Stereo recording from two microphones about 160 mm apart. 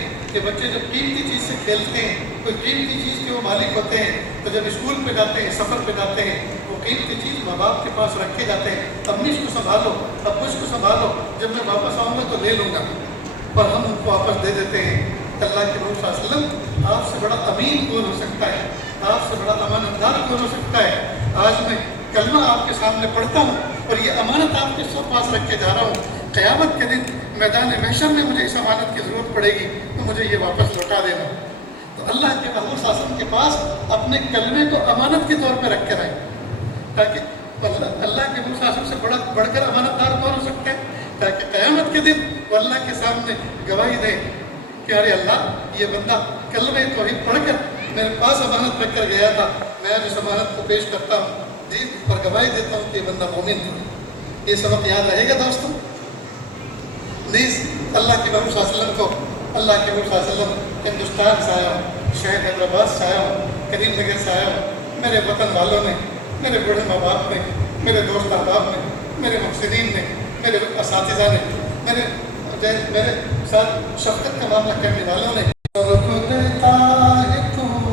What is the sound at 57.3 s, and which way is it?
A man's voice, 65° right (ahead or behind).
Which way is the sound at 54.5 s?
65° right (ahead or behind).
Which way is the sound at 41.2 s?
65° right (ahead or behind).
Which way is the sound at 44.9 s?
70° right (ahead or behind).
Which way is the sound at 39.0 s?
65° right (ahead or behind).